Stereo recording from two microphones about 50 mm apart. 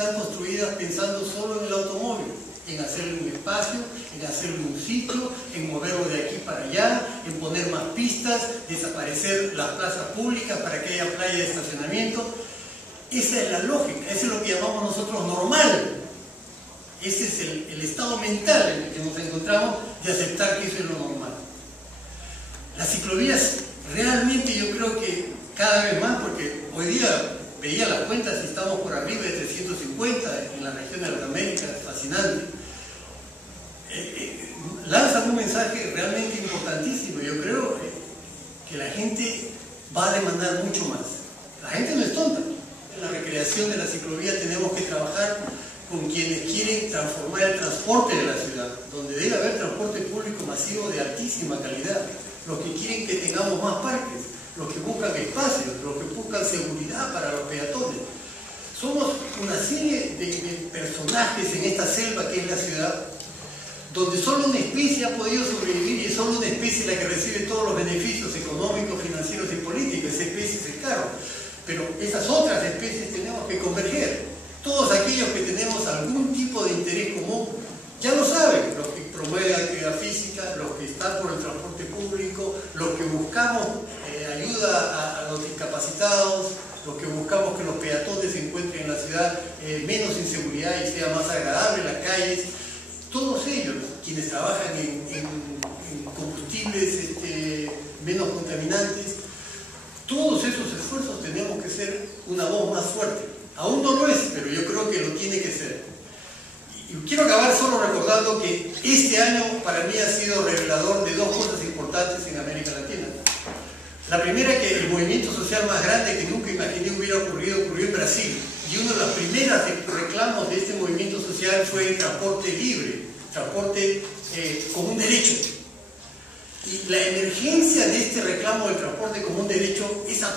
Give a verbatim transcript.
construidas pensando solo en el automóvil, en hacerle un espacio, en hacerle un sitio, en moverlo de aquí para allá, en poner más pistas, desaparecer las plazas públicas para que haya playa de estacionamiento. Esa es la lógica, eso es lo que llamamos nosotros normal. Ese es el, el estado mental en el que nos encontramos, de aceptar que eso es lo normal. Las ciclovías, realmente yo creo que cada vez más, porque hoy día veía las cuentas y estamos por arriba de trescientos cincuenta en la región de las Américas, fascinante. Eh, eh, lanzan un mensaje realmente importantísimo. Yo creo eh, que la gente va a demandar mucho más. La gente no es tonta. En la recreación de la ciclovía tenemos que trabajar con quienes quieren transformar el transporte de la ciudad, donde debe haber transporte público masivo de altísima calidad, los que quieren que tengamos más parques, los que buscan espacios, los que buscan seguridad para los peatones. Somos una serie de, de personajes en esta selva que es la ciudad, donde solo una especie ha podido sobrevivir, y es solo una especie la que recibe todos los beneficios económicos, financieros y políticos. Esa especie es el carro. Pero esas otras especies tenemos que converger. Todos aquellos que tenemos algún tipo de interés común, ya lo saben, los que promueven actividad física, los que están por el transporte público, los que buscamos eh, ayuda a, a los discapacitados, los que buscamos que los peatones se encuentren en la ciudad eh, menos inseguridad y sea más agradable las calles. Todos ellos, quienes trabajan en, en, en combustibles este, menos contaminantes, todos esos esfuerzos tenemos que ser una voz más fuerte. Aún no lo es, pero yo creo que lo tiene que ser. Y quiero acabar solo recordando que este año para mí ha sido revelador de dos cosas importantes en América Latina. La primera, que el movimiento social más grande que nunca imaginé hubiera ocurrido, ocurrió en Brasil. Y uno de los primeros reclamos de este movimiento social fue el transporte libre, transporte eh, como un derecho. Y la emergencia de este reclamo del transporte como un derecho es absolutamente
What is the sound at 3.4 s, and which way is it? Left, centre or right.
A man's voice, right.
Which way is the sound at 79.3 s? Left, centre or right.
Right.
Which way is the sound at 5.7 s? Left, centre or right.
Right.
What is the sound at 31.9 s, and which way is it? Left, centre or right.
A man's voice, right.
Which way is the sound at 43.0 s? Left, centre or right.
Right.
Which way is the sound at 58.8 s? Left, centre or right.
Centre.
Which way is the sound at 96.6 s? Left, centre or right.
Right.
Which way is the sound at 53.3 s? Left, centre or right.
Centre.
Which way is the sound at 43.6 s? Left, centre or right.
Right.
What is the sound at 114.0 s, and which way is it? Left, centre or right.
A man's voice, right.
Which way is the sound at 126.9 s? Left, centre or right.
Right.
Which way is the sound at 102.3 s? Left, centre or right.
Right.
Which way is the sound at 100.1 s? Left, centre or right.
Right.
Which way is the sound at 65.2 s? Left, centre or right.
Right.